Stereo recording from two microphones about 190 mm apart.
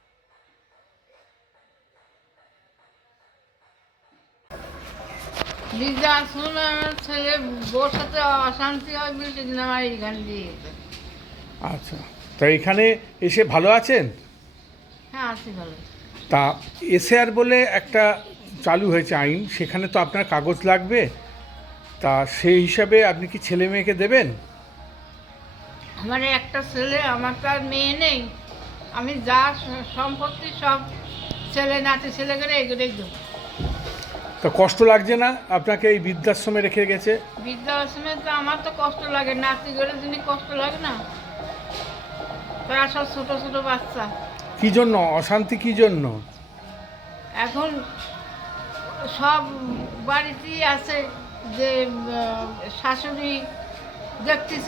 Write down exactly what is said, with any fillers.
দিদা শুনে ছেলে বোর সাথে অশান্তি হয় বলে সেদিন আমার এইখান দিয়ে গেছে। আচ্ছা, তো এখানে এসে ভালো আছেন? হ্যাঁ আছি ভালো। তা এসআর বলে একটা চালু হয়েছে আইন, সেখানে তো আপনার কাগজ লাগবে, তা সেই হিসাবে আপনি কি ছেলে মেয়েকে দেবেন? আমার একটা ছেলে, আমার তো আর মেয়ে নেই, আমি যা সম্পত্তি সব ছেলে নাতি ছেলে করে এগুলোই দেবো। তো কষ্ট লাগছে না আপনাকে এই বৃদ্ধাশ্রমে রেখে গেছে? বৃদ্ধাশ্রমে তো আমার তো কষ্ট লাগে, নাতি করে যিনি কষ্ট লাগে না, তারা সব ছোটো ছোটো বাচ্চা। কি জন্য অশান্তি? কি জন্য? এখন সব বাড়িতেই আছে যে শাশুড়ি দেখতেছে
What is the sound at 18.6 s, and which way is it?
Speech, 10° left (ahead or behind).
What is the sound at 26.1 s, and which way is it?
A woman's voice, 5° left (ahead or behind).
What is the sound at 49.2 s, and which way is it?
A woman's voice, 5° left (ahead or behind).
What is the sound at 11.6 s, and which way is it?
Speech, 15° left (ahead or behind).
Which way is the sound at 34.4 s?
15° left (ahead or behind).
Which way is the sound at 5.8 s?
10° left (ahead or behind).